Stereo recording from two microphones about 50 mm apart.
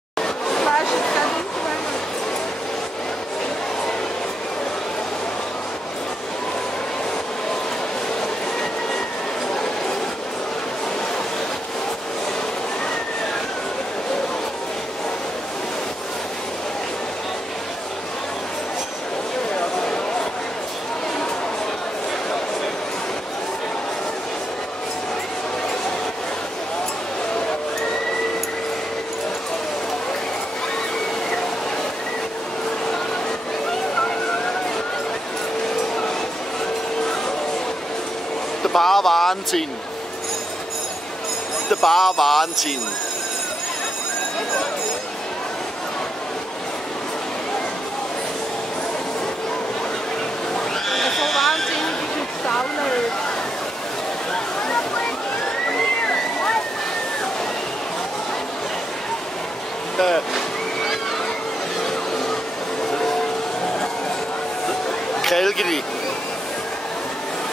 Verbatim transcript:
Der Bar Wahnsinn. Der Bar Wahnsinn. So wahnsinnig ist die Sauna. Äh. Calgary.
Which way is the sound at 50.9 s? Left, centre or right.
Centre.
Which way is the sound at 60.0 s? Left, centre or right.
Centre.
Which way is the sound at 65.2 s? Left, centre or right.
Centre.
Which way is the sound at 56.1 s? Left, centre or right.
Centre.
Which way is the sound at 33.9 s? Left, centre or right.
Centre.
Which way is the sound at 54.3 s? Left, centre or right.
Left.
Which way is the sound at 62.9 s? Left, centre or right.
Centre.